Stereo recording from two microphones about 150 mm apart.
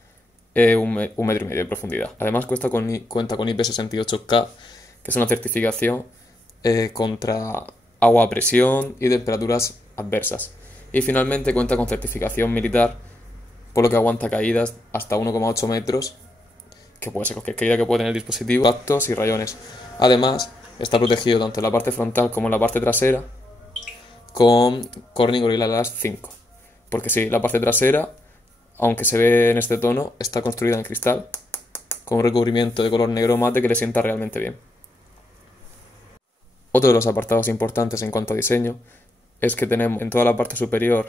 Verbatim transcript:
eh, un, me un metro y medio de profundidad. Además cuenta con, cuenta con I P sesenta y ocho K, que es una certificación eh, contra agua a presión y temperaturas adversas. Y finalmente cuenta con certificación militar, por lo que aguanta caídas hasta uno coma ocho metros, que puede ser cualquier caída que puede tener el dispositivo, impactos y rayones. Además, está protegido tanto en la parte frontal como en la parte trasera con Corning Gorilla Glass cinco. Porque sí, la parte trasera, aunque se ve en este tono, está construida en cristal con un recubrimiento de color negro mate que le sienta realmente bien. Otro de los apartados importantes en cuanto a diseño es que tenemos en toda la parte superior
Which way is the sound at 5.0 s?
10° left (ahead or behind).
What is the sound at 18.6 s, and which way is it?
Speech, 25° left (ahead or behind).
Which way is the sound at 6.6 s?
25° left (ahead or behind).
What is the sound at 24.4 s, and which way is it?
Speech, 25° left (ahead or behind).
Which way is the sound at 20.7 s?
35° left (ahead or behind).